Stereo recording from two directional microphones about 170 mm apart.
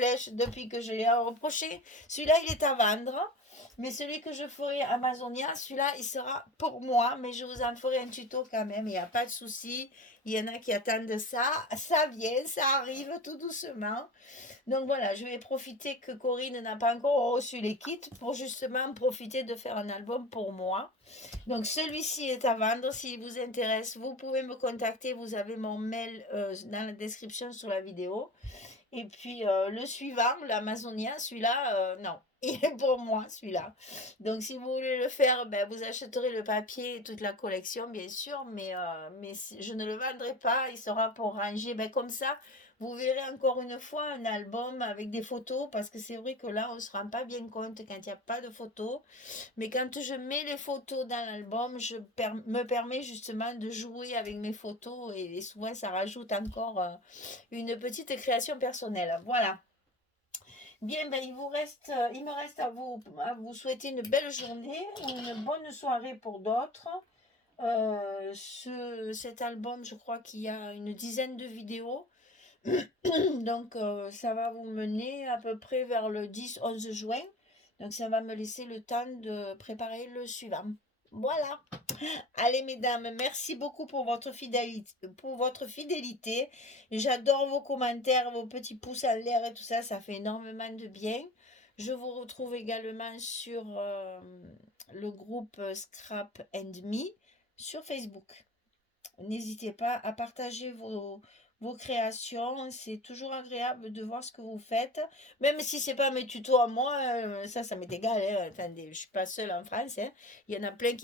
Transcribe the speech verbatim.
flèche depuis que je lui ai reproché. Celui-là, il est à vendre. Mais celui que je ferai Amazonia, celui-là, il sera pour moi. Mais je vous en ferai un tuto quand même. Il n'y a pas de souci. Il y en a qui attendent ça. Ça vient, ça arrive tout doucement. Donc voilà, je vais profiter que Corinne n'a pas encore reçu les kits pour justement profiter de faire un album pour moi. Donc celui-ci est à vendre. S'il vous intéresse, vous pouvez me contacter. Vous avez mon mail euh, dans la description sur la vidéo. Et puis euh, le suivant, l'Amazonia, celui-là, euh, non. Il est pour moi, celui-là. Donc, si vous voulez le faire, ben, vous achèterez le papier et toute la collection, bien sûr. Mais, euh, mais je ne le vendrai pas. Il sera pour ranger. Ben, comme ça, vous verrez encore une fois un album avec des photos. Parce que c'est vrai que là, on ne se rend pas bien compte quand il n'y a pas de photos. Mais quand je mets les photos dans l'album, je per me permets justement de jouer avec mes photos. Et, et souvent, ça rajoute encore euh, une petite création personnelle. Voilà. Bien, ben, il vous reste, il me reste à vous, à vous souhaiter une belle journée, une bonne soirée pour d'autres. Euh, ce, cet album, je crois qu'il y a une dizaine de vidéos. Donc, euh, ça va vous mener à peu près vers le dix onze juin. Donc, ça va me laisser le temps de préparer le suivant. Voilà. Allez, mesdames, merci beaucoup pour votre fidélité. Pour votre fidélité. J'adore vos commentaires, vos petits pouces en l'air et tout ça. Ça fait énormément de bien. Je vous retrouve également sur euh, le groupe Scrap and Me sur Facebook. N'hésitez pas à partager vos, vos créations. C'est toujours agréable de voir ce que vous faites. Même si ce n'est pas mes tutos à moi, ça, ça m'est égal. Hein. Attendez, je ne suis pas seule en France. Hein. Il y en a plein qui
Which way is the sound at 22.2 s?
45° left (ahead or behind).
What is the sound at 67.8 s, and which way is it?
Speech, 45° left (ahead or behind).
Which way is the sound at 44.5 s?
45° left (ahead or behind).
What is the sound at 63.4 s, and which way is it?
Speech, 45° left (ahead or behind).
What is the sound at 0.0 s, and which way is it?
Speech, 45° left (ahead or behind).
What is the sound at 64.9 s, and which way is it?
Speech, 25° left (ahead or behind).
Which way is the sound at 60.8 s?
40° left (ahead or behind).